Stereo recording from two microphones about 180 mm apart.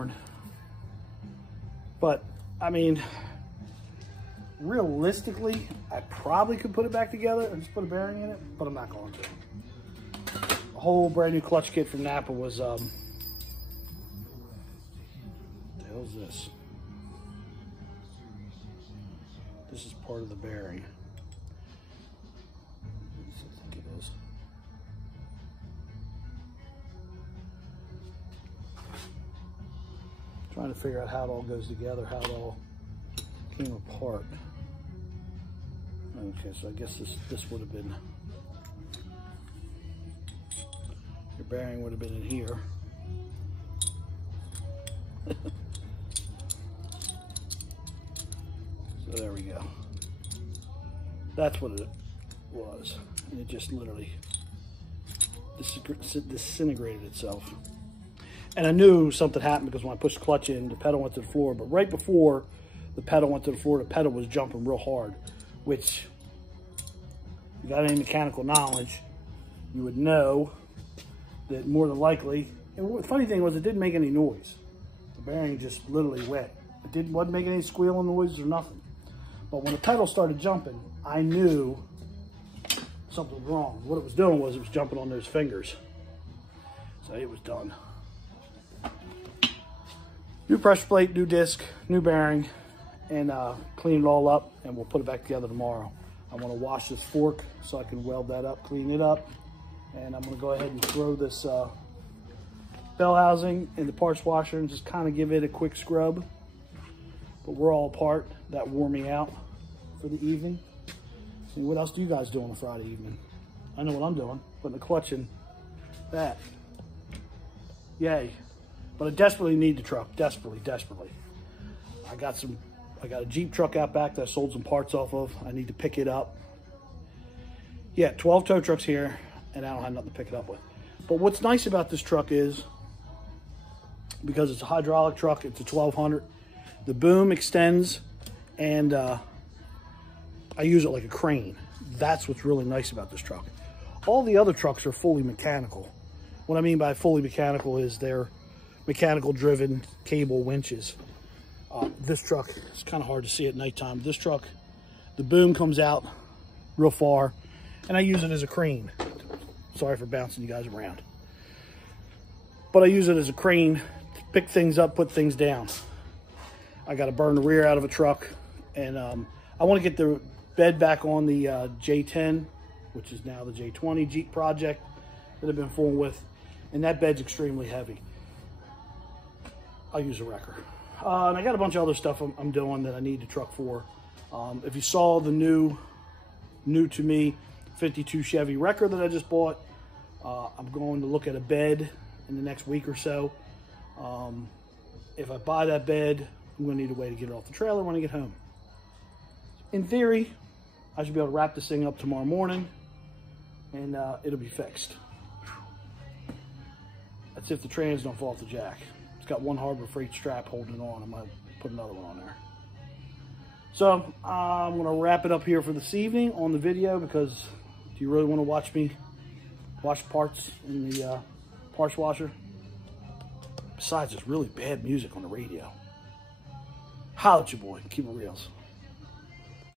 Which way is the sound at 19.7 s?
Centre (ahead or behind).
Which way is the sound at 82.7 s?
30° right (ahead or behind).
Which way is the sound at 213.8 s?
10° right (ahead or behind).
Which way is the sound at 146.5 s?
Centre (ahead or behind).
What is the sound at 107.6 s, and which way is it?
A man's voice, 10° right (ahead or behind).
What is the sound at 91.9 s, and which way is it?
A man's voice, 5° right (ahead or behind).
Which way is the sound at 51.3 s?
5° right (ahead or behind).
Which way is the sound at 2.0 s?
10° left (ahead or behind).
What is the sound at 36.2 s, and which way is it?
A man's voice, 10° right (ahead or behind).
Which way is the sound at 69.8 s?
10° right (ahead or behind).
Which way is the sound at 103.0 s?
10° right (ahead or behind).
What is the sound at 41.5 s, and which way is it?
Speech, 5° right (ahead or behind).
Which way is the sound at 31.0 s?
25° right (ahead or behind).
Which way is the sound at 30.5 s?
10° right (ahead or behind).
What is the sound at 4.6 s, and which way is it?
A man's voice, 15° right (ahead or behind).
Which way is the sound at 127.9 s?
Centre (ahead or behind).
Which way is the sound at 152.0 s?
10° left (ahead or behind).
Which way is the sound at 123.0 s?
5° right (ahead or behind).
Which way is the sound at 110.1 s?
20° right (ahead or behind).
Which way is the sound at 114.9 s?
10° right (ahead or behind).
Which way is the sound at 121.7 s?
5° right (ahead or behind).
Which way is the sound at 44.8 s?
5° right (ahead or behind).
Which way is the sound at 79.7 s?
25° right (ahead or behind).